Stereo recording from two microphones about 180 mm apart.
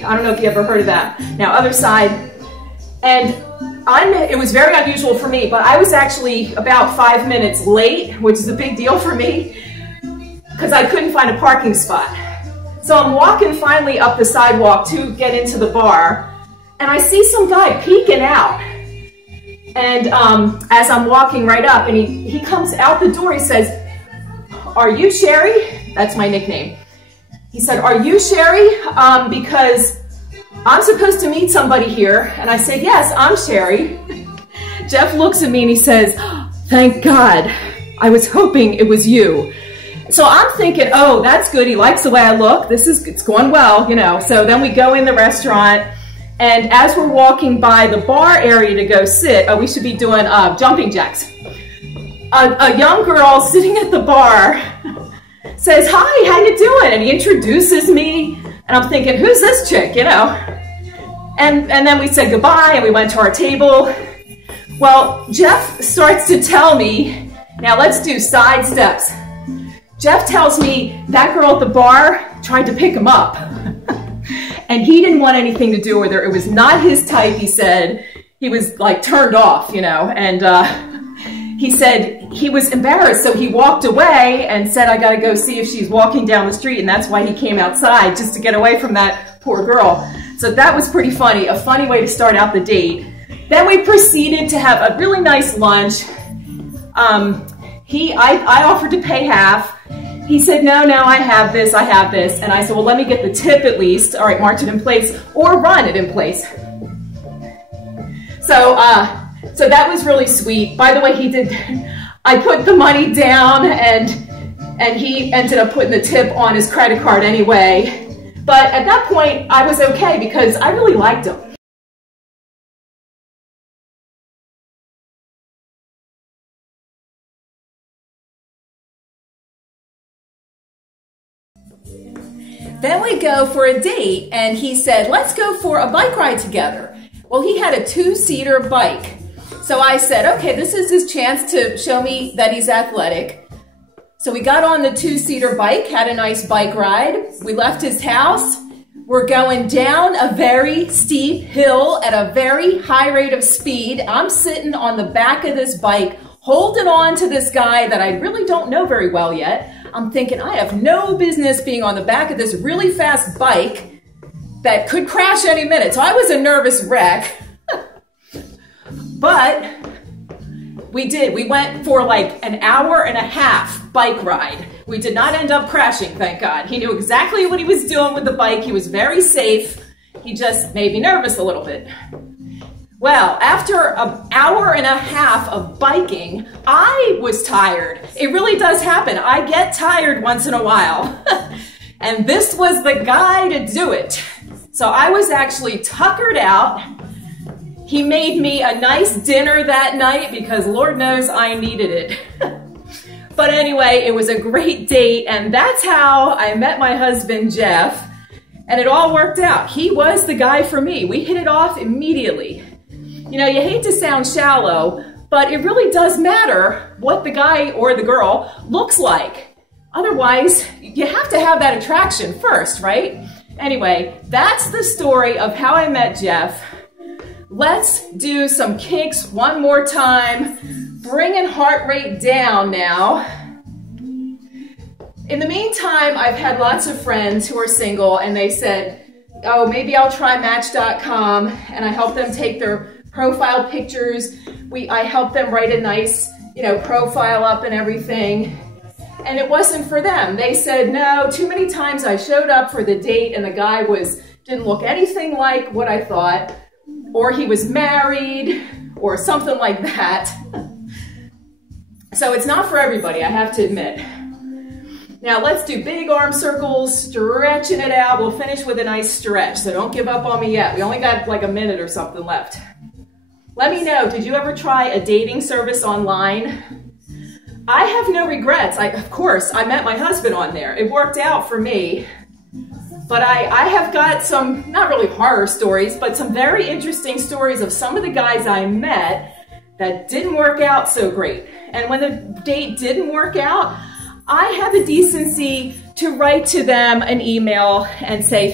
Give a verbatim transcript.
I don't know if you ever heard of that. Now, other side, and I'm, it was very unusual for me, but I was actually about five minutes late, which is a big deal for me, because I couldn't find a parking spot. So I'm walking finally up the sidewalk to get into the bar, and I see some guy peeking out. And um, as I'm walking right up, and he, he comes out the door, he says, "Are you Sherry?" That's my nickname. He said, "Are you Sherry? Um, because I'm supposed to meet somebody here." And I said, "Yes, I'm Sherry." Jeff looks at me and he says, "Thank God, I was hoping it was you." So I'm thinking, oh, that's good. He likes the way I look. This is, it's going well, you know. So then we go in the restaurant, and as we're walking by the bar area to go sit, oh, we should be doing uh, jumping jacks. A, a young girl sitting at the bar says, "Hi, how you doing?" And he introduces me, and I'm thinking, who's this chick, you know? And, and then we said goodbye, and we went to our table. Well, Jeff starts to tell me, now let's do side steps. Jeff tells me that girl at the bar tried to pick him up. And he didn't want anything to do with her. It was not his type, he said. He was like turned off, you know. And uh, he said he was embarrassed, so he walked away and said, "I gotta go see if she's walking down the street," and that's why he came outside, just to get away from that poor girl. So that was pretty funny, a funny way to start out the date. Then we proceeded to have a really nice lunch. Um, he, I, I offered to pay half. He said, "No, no, I have this, I have this." And I said, "Well, let me get the tip at least. All right, march it in place or run it in place." So, uh, so that was really sweet. By the way, he did, I put the money down, and, and he ended up putting the tip on his credit card anyway. But at that point, I was okay because I really liked him. Then we go for a date, and he said, "Let's go for a bike ride together." Well, he had a two-seater bike. So I said, okay, this is his chance to show me that he's athletic. So we got on the two-seater bike, had a nice bike ride. We left his house. We're going down a very steep hill at a very high rate of speed. I'm sitting on the back of this bike, holding on to this guy that I really don't know very well yet. I'm thinking, I have no business being on the back of this really fast bike that could crash any minute. So I was a nervous wreck. But we did. We went for like an hour and a half bike ride. We did not end up crashing, thank God. He knew exactly what he was doing with the bike. He was very safe. He just made me nervous a little bit. Well, after an hour and a half of biking, I was tired. It really does happen. I get tired once in a while. And this was the guy to do it. So I was actually tuckered out. He made me a nice dinner that night because Lord knows I needed it. But anyway, it was a great date, and that's how I met my husband, Jeff. And it all worked out. He was the guy for me. We hit it off immediately. You know, you hate to sound shallow, but it really does matter what the guy or the girl looks like. Otherwise, you have to have that attraction first, right? Anyway, that's the story of how I met Jeff. Let's do some kicks one more time, bringing heart rate down now. In the meantime, I've had lots of friends who are single, and they said, oh, maybe I'll try Match dot com, and I help them take their profile pictures. We, I help them write a nice, you know, profile up and everything. And it wasn't for them. They said, no, too many times I showed up for the date and the guy was didn't look anything like what I thought, or he was married, or something like that. So it's not for everybody, I have to admit. Now let's do big arm circles, stretching it out. We'll finish with a nice stretch, so don't give up on me yet. We only got like a minute or something left. Let me know, did you ever try a dating service online? I have no regrets. I, of course, I met my husband on there. It worked out for me. But I, I have got some, not really horror stories, but some very interesting stories of some of the guys I met that didn't work out so great. And when the date didn't work out, I had the decency to write to them an email and say,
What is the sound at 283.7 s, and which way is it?
A woman's voice, centre (ahead or behind).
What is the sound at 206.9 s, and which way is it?
A woman's voice, 10° right (ahead or behind).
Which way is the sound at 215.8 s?
5° right (ahead or behind).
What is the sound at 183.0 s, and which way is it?
A woman's voice, centre (ahead or behind).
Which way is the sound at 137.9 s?
Centre (ahead or behind).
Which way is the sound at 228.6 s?
Centre (ahead or behind).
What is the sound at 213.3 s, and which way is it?
A woman's voice, 5° right (ahead or behind).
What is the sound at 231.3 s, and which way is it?
A woman's voice, centre (ahead or behind).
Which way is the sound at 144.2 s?
5° right (ahead or behind).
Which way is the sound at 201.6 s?
Centre (ahead or behind).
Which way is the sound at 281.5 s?
15° right (ahead or behind).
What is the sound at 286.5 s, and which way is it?
A woman's voice, centre (ahead or behind).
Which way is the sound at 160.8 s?
Centre (ahead or behind).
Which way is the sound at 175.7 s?
Centre (ahead or behind).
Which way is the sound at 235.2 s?
Centre (ahead or behind).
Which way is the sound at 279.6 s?
Centre (ahead or behind).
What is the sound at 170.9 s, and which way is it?
A woman's voice, 5° right (ahead or behind).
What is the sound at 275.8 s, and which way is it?
A woman's voice, centre (ahead or behind).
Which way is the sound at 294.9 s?
Centre (ahead or behind).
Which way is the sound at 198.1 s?
Centre (ahead or behind).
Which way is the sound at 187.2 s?
Centre (ahead or behind).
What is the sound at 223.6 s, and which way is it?
A woman's voice, centre (ahead or behind).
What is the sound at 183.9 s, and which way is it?
A woman's voice, centre (ahead or behind).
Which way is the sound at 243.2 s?
Centre (ahead or behind).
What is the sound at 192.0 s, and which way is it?
A woman's voice, centre (ahead or behind).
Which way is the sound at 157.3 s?
Centre (ahead or behind).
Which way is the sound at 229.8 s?
Centre (ahead or behind).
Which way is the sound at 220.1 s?
Centre (ahead or behind).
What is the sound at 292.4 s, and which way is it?
A woman's voice, centre (ahead or behind).